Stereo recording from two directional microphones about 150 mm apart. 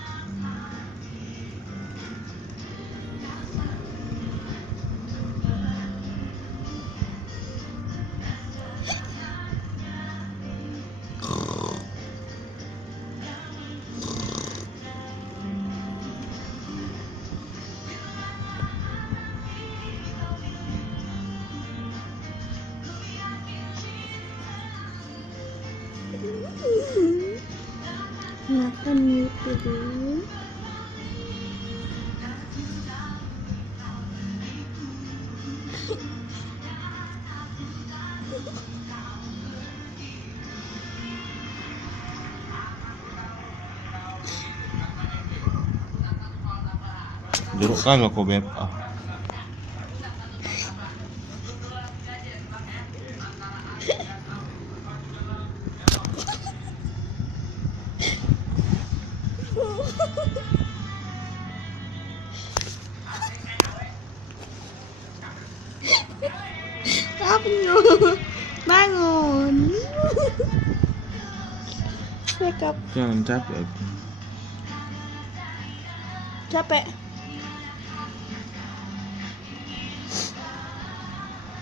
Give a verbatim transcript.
Makan gitu dulu. Jeruk kan aku beb ah. Bangun. Wake up. Jangan capek. Capek.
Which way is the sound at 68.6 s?
30° left (ahead or behind).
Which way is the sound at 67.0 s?
25° left (ahead or behind).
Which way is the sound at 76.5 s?
30° left (ahead or behind).